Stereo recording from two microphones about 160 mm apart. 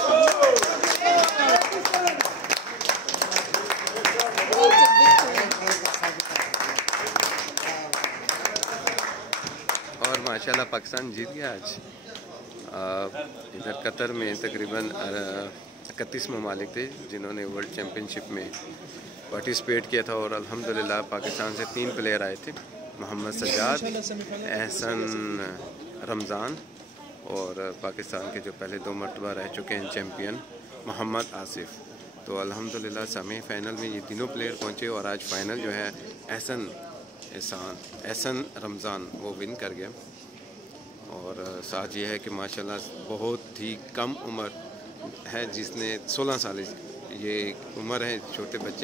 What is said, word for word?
और माशाल्लाह पाकिस्तान जीत गया आज। इधर कतर में तकरीबन इकतीस ममालिक थे जिन्होंने वर्ल्ड चैम्पियनशिप में पार्टिसिपेट किया था और अल्हम्दुलिल्लाह पाकिस्तान से तीन प्लेयर आए थे, मोहम्मद सज्जाद, एहसन रमज़ान और पाकिस्तान के जो पहले दो मरतबा रह चुके हैं चैम्पियन मोहम्मद आसिफ। तो अल्हम्दुलिल्लाह सेमीफाइनल में ये तीनों प्लेयर पहुँचे और आज फाइनल जो है एहसन एहसान एहसन रमज़ान वो विन कर गया। और साथ ये है कि माशाल्लाह बहुत ही कम उम्र है जिसने सोलह साल ये उम्र है छोटे बच्चे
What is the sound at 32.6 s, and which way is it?
Speech, 10° left (ahead or behind).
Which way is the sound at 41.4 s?
5° left (ahead or behind).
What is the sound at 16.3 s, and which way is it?
Speech, 15° left (ahead or behind).